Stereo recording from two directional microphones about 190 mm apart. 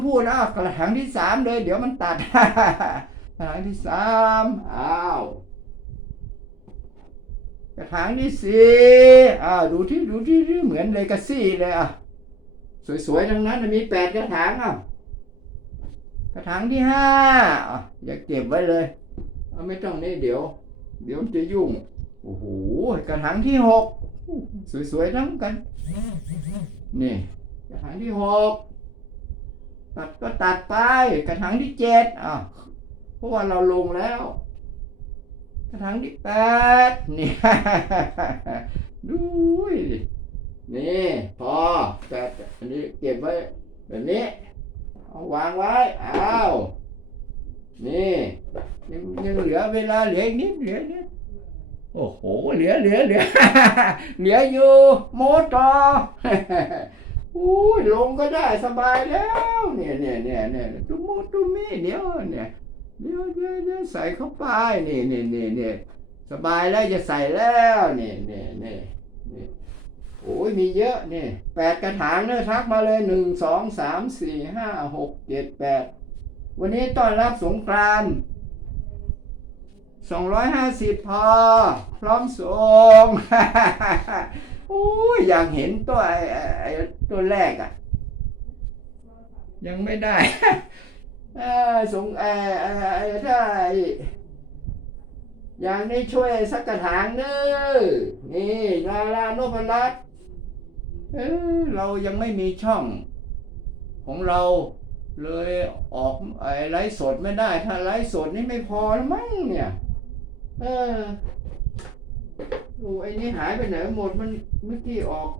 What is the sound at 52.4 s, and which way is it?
Speech, 50° right (ahead or behind).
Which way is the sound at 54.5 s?
10° right (ahead or behind).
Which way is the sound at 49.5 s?
20° right (ahead or behind).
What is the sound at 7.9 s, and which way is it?
Speech, 20° right (ahead or behind).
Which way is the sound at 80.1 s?
10° right (ahead or behind).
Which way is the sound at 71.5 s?
15° right (ahead or behind).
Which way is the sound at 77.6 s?
15° right (ahead or behind).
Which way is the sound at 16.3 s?
20° right (ahead or behind).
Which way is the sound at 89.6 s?
50° right (ahead or behind).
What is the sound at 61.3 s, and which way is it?
A woman's voice, 20° right (ahead or behind).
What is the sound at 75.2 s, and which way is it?
Speech, 15° right (ahead or behind).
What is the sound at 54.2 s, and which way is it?
A woman's voice, 25° right (ahead or behind).